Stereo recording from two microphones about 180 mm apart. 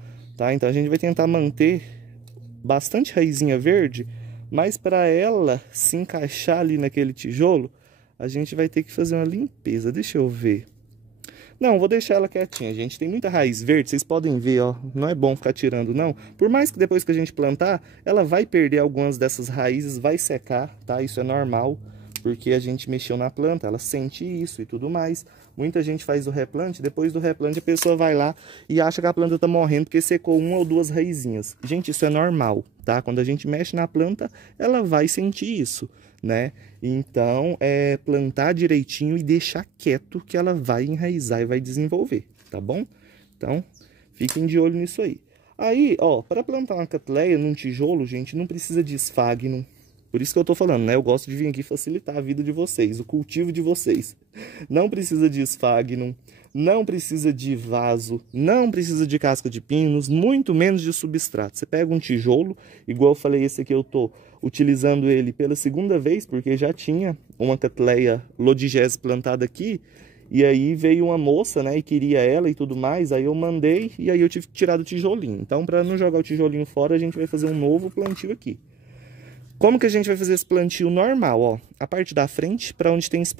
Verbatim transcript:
tá? Então a gente vai tentar manter bastante raizinha verde, mas para ela se encaixar ali naquele tijolo, a gente vai ter que fazer uma limpeza. Deixa eu ver. Não, vou deixar ela quietinha, gente. Tem muita raiz verde, vocês podem ver, ó. Não é bom ficar tirando, não. Por mais que depois que a gente plantar, ela vai perder algumas dessas raízes, vai secar, tá? Isso é normal, porque a gente mexeu na planta, ela sente isso e tudo mais. Muita gente faz o replante, depois do replante a pessoa vai lá e acha que a planta tá morrendo porque secou uma ou duas raizinhas. Gente, isso é normal, tá? Quando a gente mexe na planta, ela vai sentir isso, né? Então, é plantar direitinho e deixar quieto que ela vai enraizar e vai desenvolver, tá bom? Então, fiquem de olho nisso aí. Aí, ó, para plantar uma Cattleya num tijolo, gente, não precisa de esfagno. Por isso que eu tô falando, né? Eu gosto de vir aqui facilitar a vida de vocês, o cultivo de vocês. Não precisa de esfagno, não precisa de vaso, não precisa de casca de pinos, muito menos de substrato. Você pega um tijolo, igual eu falei, esse aqui eu tô utilizando ele pela segunda vez, porque já tinha uma Cattleya lodigese plantada aqui, e aí veio uma moça, né, e queria ela e tudo mais, aí eu mandei, e aí eu tive que tirar do tijolinho. Então, para não jogar o tijolinho fora, a gente vai fazer um novo plantio aqui. Como que a gente vai fazer esse plantio normal, ó? A parte da frente, para onde tem espaço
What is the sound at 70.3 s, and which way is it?
Speech, 45° right (ahead or behind).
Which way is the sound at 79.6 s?
55° right (ahead or behind).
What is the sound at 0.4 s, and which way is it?
Speech, 55° right (ahead or behind).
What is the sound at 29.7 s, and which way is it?
Speech, 60° right (ahead or behind).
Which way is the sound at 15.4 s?
55° right (ahead or behind).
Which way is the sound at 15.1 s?
35° right (ahead or behind).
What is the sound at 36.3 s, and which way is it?
Speech, 55° right (ahead or behind).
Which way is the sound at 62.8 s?
40° right (ahead or behind).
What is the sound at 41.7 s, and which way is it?
Speech, 60° right (ahead or behind).